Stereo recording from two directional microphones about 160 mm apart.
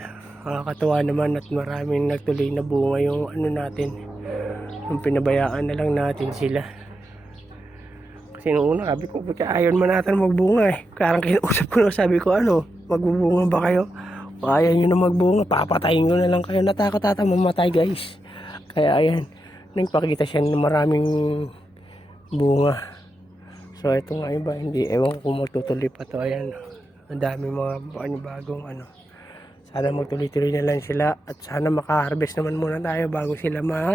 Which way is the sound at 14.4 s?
15° left (ahead or behind).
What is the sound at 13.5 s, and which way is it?
Speech, 5° left (ahead or behind).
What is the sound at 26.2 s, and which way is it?
Speech, 5° right (ahead or behind).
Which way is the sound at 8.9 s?
20° right (ahead or behind).